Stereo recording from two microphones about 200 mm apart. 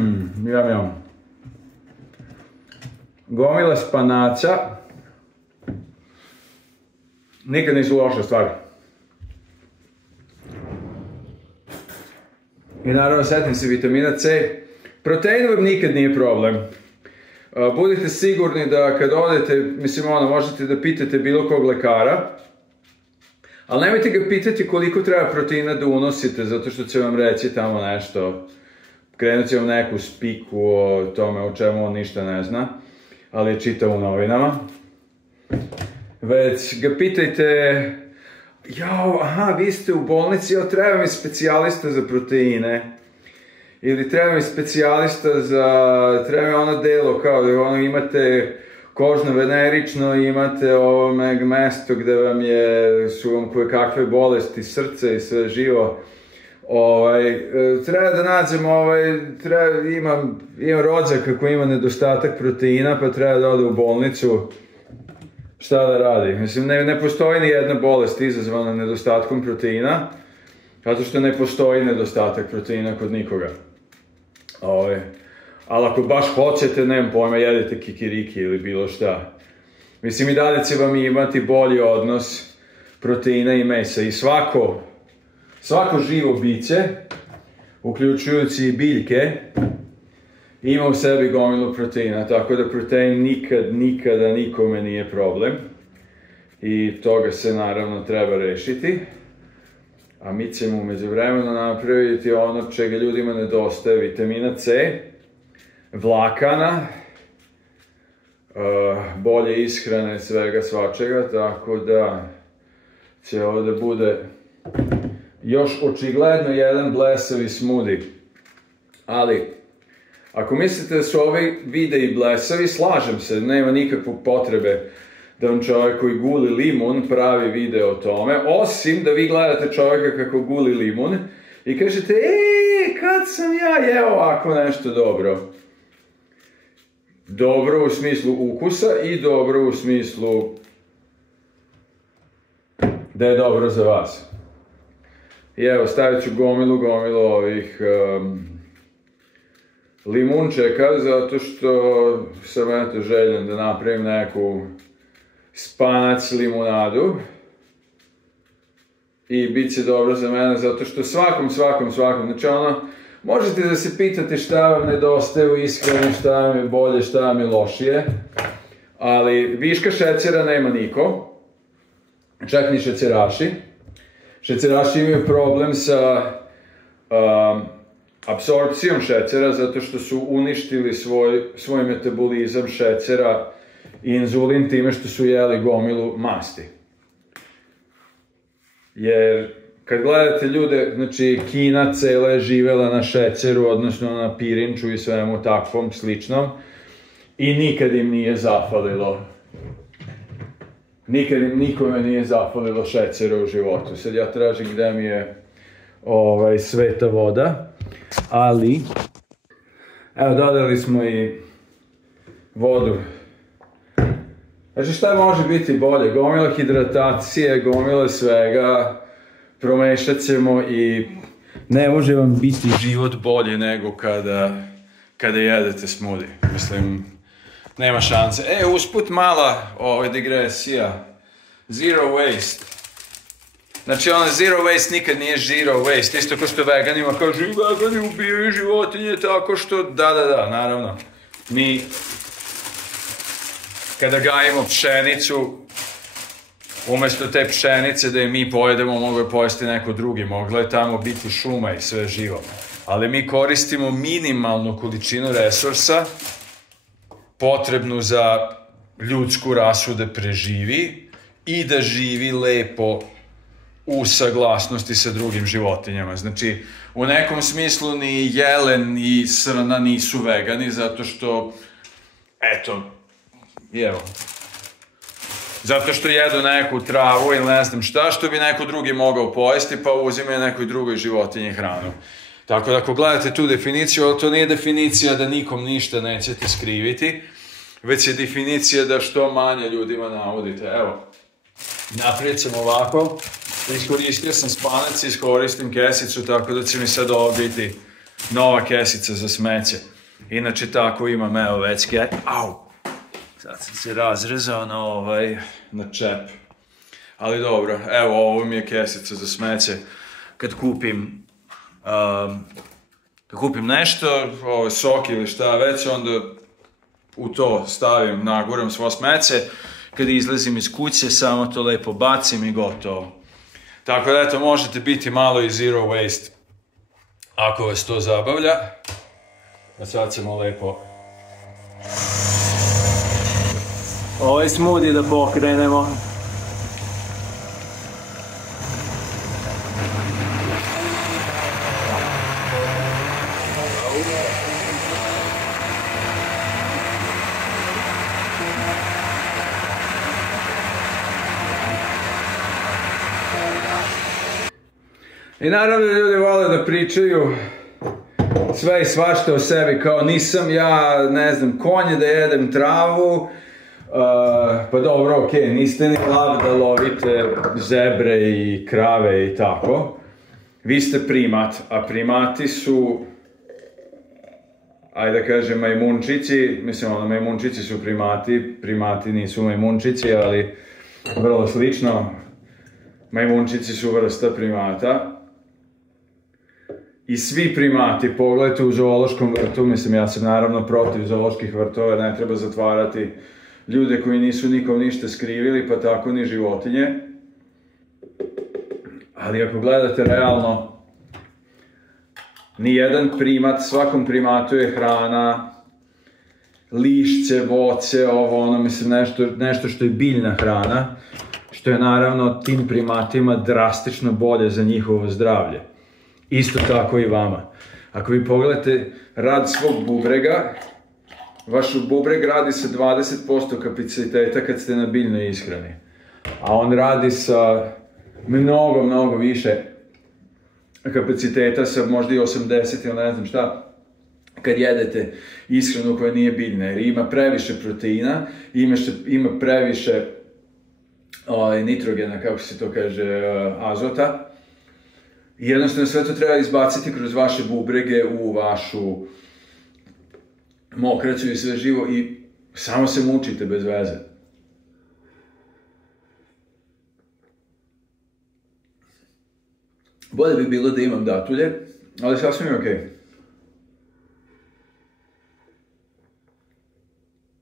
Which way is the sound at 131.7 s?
10° right (ahead or behind).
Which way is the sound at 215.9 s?
5° left (ahead or behind).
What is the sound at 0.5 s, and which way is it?
Speech, 10° left (ahead or behind).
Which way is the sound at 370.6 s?
Centre (ahead or behind).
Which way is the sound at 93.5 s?
5° right (ahead or behind).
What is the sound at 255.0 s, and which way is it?
Speech, 20° right (ahead or behind).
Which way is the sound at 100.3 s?
5° right (ahead or behind).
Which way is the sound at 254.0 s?
5° right (ahead or behind).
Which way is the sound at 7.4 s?
Centre (ahead or behind).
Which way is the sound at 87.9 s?
Centre (ahead or behind).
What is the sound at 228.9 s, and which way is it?
Speech, 15° right (ahead or behind).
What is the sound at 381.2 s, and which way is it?
Speech, 5° left (ahead or behind).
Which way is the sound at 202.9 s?
Centre (ahead or behind).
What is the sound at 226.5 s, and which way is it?
Speech, 20° right (ahead or behind).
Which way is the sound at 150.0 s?
5° right (ahead or behind).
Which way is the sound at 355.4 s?
5° right (ahead or behind).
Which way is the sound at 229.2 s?
5° right (ahead or behind).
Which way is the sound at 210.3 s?
15° right (ahead or behind).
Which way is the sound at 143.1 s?
10° left (ahead or behind).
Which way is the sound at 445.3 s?
5° left (ahead or behind).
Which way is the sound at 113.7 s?
Centre (ahead or behind).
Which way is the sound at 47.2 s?
5° right (ahead or behind).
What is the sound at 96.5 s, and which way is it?
Speech, 5° right (ahead or behind).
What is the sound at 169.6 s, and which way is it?
Speech, 5° right (ahead or behind).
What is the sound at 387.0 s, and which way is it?
Speech, centre (ahead or behind).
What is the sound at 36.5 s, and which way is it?
Speech, 10° right (ahead or behind).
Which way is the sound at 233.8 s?
5° left (ahead or behind).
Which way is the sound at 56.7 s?
Centre (ahead or behind).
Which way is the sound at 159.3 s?
5° right (ahead or behind).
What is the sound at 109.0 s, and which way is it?
Speech, 10° right (ahead or behind).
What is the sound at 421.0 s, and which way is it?
A man's voice, centre (ahead or behind).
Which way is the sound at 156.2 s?
5° right (ahead or behind).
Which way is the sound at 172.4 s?
Centre (ahead or behind).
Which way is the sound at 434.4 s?
Centre (ahead or behind).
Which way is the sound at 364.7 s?
10° left (ahead or behind).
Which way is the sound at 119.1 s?
10° right (ahead or behind).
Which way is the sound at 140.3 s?
Centre (ahead or behind).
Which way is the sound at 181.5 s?
10° right (ahead or behind).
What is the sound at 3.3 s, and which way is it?
Speech, 5° left (ahead or behind).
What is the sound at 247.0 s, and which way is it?
Speech, 10° right (ahead or behind).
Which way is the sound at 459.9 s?
5° right (ahead or behind).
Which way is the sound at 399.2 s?
Centre (ahead or behind).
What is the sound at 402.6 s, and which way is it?
Speech, centre (ahead or behind).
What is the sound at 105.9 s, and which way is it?
Speech, centre (ahead or behind).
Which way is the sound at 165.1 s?
15° left (ahead or behind).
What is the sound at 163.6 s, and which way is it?
Speech, centre (ahead or behind).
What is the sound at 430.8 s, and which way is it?
A man's voice, centre (ahead or behind).